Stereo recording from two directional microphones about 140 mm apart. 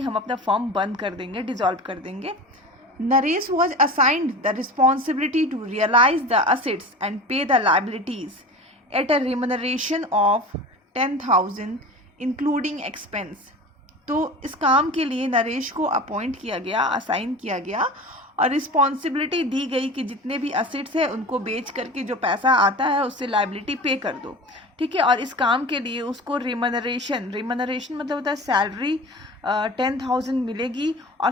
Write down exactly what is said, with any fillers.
हम अपना फॉर्म बंद कर देंगे, डिसॉल्व कर देंगे। Naresh was assigned the responsibility to realise the assets and पे the liabilities at a remuneration of ten thousand including expense. तो इस काम के लिए नरेश को अपॉइंट किया गया, असाइन किया गया और रिस्पॉन्सिबिलिटी दी गई कि जितने भी असेट्स है उनको बेच करके जो पैसा आता है उससे लायबिलिटी पे कर दो, ठीक है। और इस काम के लिए उसको रिम्यूनरेशन, रिम्यूनरेशन मतलब होता है सैलरी टेन थाउजेंड मिलेगी और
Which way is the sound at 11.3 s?
70° right (ahead or behind).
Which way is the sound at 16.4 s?
40° right (ahead or behind).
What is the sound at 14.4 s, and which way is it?
A woman's voice, 40° right (ahead or behind).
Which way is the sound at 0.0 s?
40° right (ahead or behind).